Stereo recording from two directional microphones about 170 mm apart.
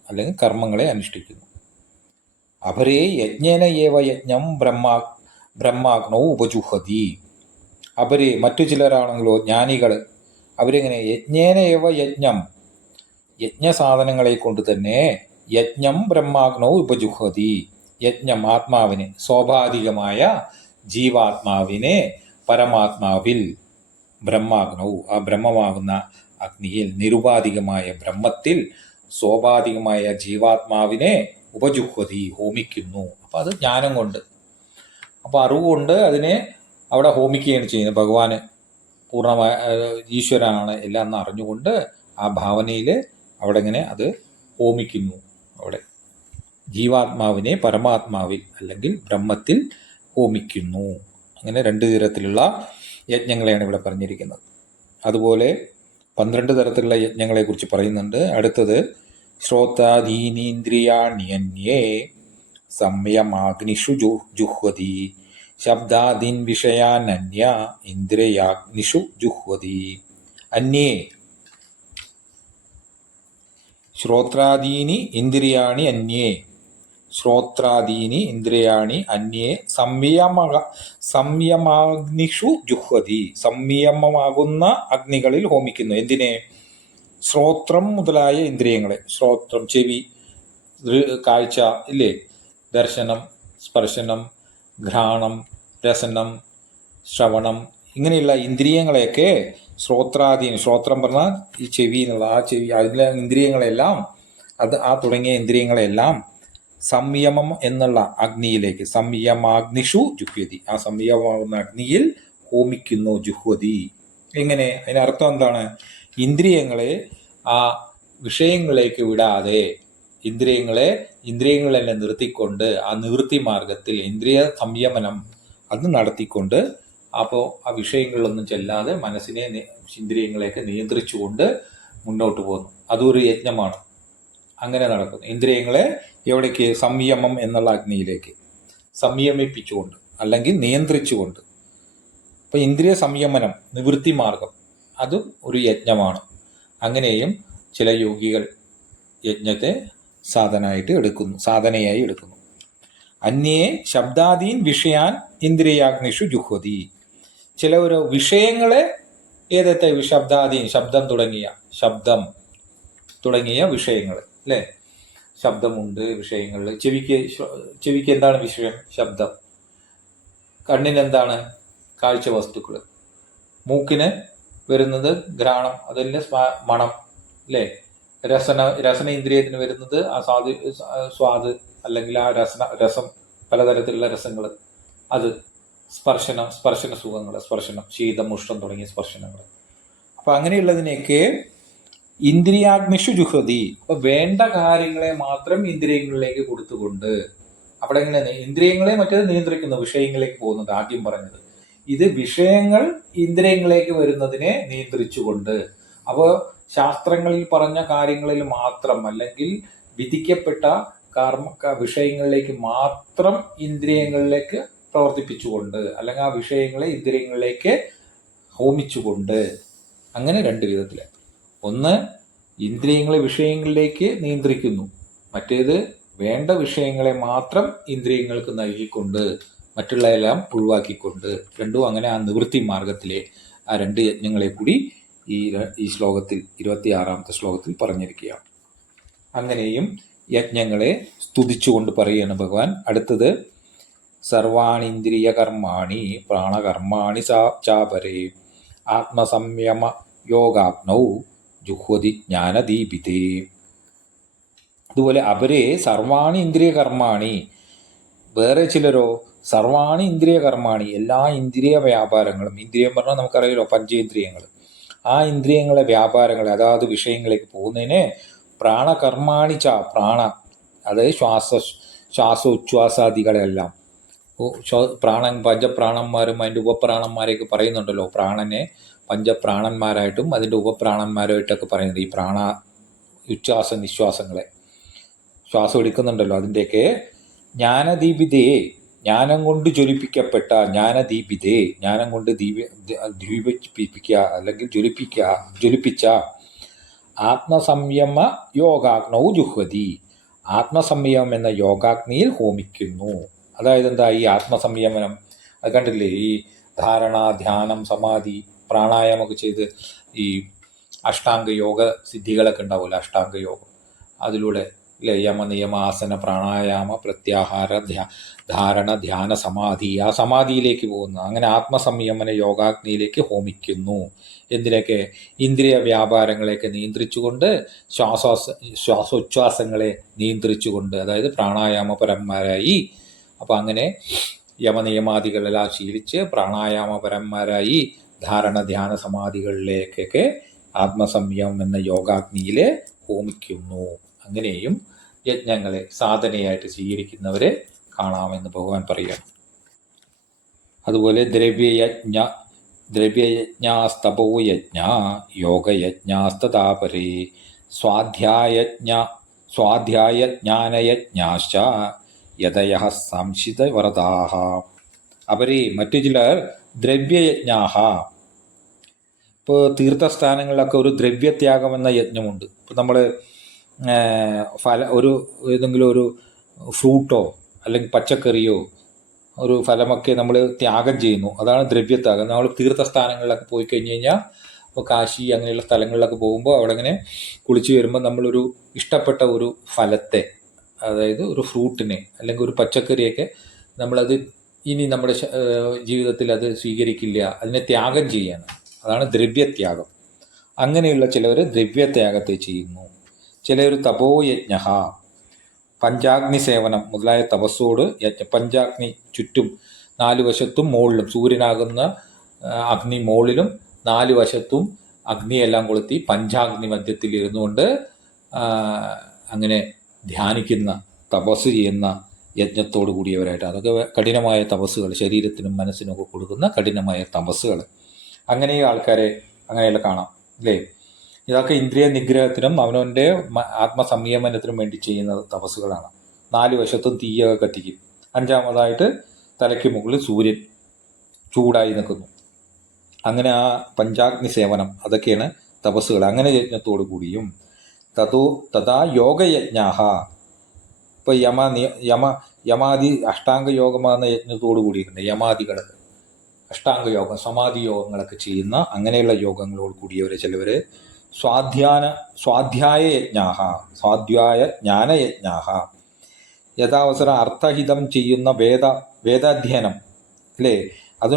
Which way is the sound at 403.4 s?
50° right (ahead or behind).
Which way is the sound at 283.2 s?
45° right (ahead or behind).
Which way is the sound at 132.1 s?
40° right (ahead or behind).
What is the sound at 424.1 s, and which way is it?
Speech, 35° right (ahead or behind).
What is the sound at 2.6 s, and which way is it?
Speech, 45° right (ahead or behind).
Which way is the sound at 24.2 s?
45° right (ahead or behind).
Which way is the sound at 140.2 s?
55° right (ahead or behind).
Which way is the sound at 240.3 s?
45° right (ahead or behind).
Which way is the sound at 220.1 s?
45° right (ahead or behind).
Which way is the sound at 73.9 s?
45° right (ahead or behind).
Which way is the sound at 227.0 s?
35° right (ahead or behind).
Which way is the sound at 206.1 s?
35° right (ahead or behind).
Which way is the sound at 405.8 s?
50° right (ahead or behind).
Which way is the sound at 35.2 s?
35° right (ahead or behind).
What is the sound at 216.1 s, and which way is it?
Speech, 40° right (ahead or behind).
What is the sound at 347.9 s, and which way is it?
Speech, 50° right (ahead or behind).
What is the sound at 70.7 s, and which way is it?
Speech, 50° right (ahead or behind).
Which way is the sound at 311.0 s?
40° right (ahead or behind).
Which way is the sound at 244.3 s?
50° right (ahead or behind).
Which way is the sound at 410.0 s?
35° right (ahead or behind).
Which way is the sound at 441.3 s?
40° right (ahead or behind).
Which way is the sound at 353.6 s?
50° right (ahead or behind).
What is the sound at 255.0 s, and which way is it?
Speech, 50° right (ahead or behind).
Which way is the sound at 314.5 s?
40° right (ahead or behind).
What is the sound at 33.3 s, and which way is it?
Speech, 30° right (ahead or behind).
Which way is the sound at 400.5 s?
45° right (ahead or behind).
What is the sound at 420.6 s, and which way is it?
Speech, 50° right (ahead or behind).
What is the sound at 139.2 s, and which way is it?
Speech, 40° right (ahead or behind).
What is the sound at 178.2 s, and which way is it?
A man's voice, 40° right (ahead or behind).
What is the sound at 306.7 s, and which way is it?
Speech, 45° right (ahead or behind).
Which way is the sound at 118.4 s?
40° right (ahead or behind).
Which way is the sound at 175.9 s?
40° right (ahead or behind).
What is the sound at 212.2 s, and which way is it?
Speech, 30° right (ahead or behind).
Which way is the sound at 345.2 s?
40° right (ahead or behind).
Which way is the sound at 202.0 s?
45° right (ahead or behind).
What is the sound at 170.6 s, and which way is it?
A man's voice, 40° right (ahead or behind).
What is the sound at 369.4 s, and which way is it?
Speech, 50° right (ahead or behind).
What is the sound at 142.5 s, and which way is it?
Speech, 50° right (ahead or behind).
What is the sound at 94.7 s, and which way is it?
Speech, 40° right (ahead or behind).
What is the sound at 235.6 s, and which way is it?
Speech, 55° right (ahead or behind).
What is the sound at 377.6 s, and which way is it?
Speech, 40° right (ahead or behind).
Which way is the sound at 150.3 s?
45° right (ahead or behind).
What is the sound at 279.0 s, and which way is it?
Speech, 35° right (ahead or behind).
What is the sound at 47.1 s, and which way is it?
Speech, 30° right (ahead or behind).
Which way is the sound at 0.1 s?
45° right (ahead or behind).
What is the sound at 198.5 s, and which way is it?
Speech, 30° right (ahead or behind).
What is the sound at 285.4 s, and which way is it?
Speech, 45° right (ahead or behind).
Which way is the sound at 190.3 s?
50° right (ahead or behind).